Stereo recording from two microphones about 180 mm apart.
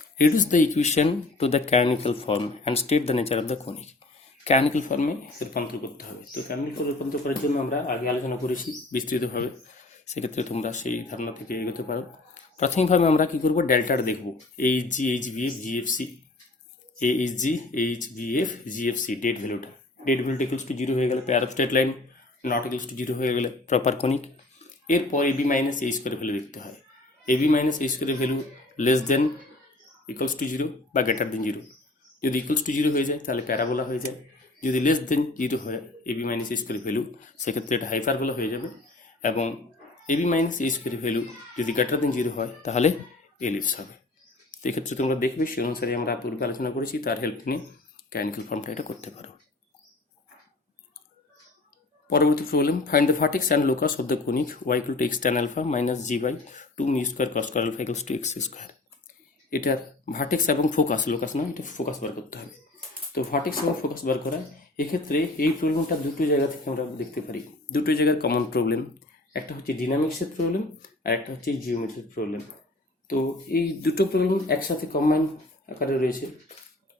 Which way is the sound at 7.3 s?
55° left (ahead or behind).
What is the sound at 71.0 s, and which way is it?
Speech, 55° left (ahead or behind).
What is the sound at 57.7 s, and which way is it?
Speech, 40° left (ahead or behind).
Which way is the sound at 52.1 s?
55° left (ahead or behind).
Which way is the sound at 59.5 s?
50° left (ahead or behind).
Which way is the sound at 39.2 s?
40° left (ahead or behind).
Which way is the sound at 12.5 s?
40° left (ahead or behind).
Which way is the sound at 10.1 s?
40° left (ahead or behind).